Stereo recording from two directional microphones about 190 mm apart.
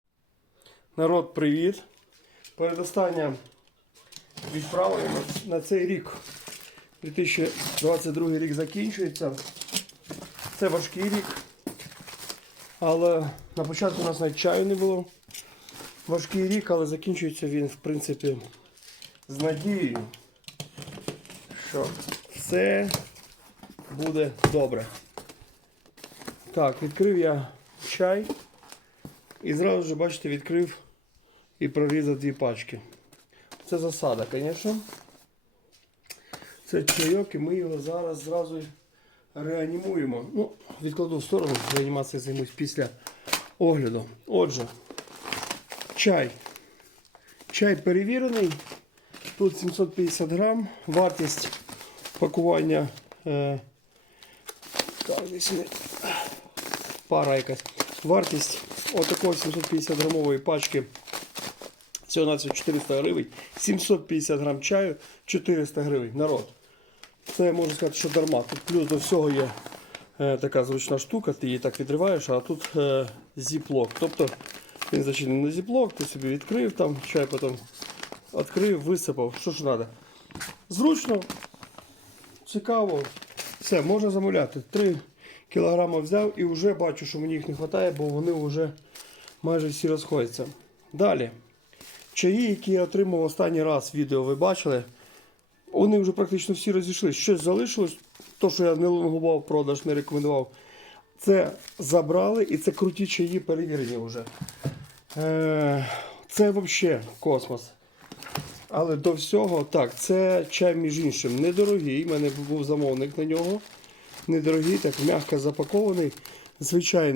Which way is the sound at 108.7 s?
20° left (ahead or behind).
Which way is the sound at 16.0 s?
15° left (ahead or behind).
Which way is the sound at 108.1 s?
5° left (ahead or behind).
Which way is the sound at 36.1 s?
55° left (ahead or behind).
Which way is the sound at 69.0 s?
30° left (ahead or behind).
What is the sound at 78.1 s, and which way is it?
Crumpling, 15° left (ahead or behind).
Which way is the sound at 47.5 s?
55° left (ahead or behind).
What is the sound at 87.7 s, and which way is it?
Speech, 25° left (ahead or behind).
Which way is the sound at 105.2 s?
30° left (ahead or behind).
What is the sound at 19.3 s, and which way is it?
Speech, centre (ahead or behind).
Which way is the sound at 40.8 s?
30° left (ahead or behind).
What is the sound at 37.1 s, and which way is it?
Speech, 50° left (ahead or behind).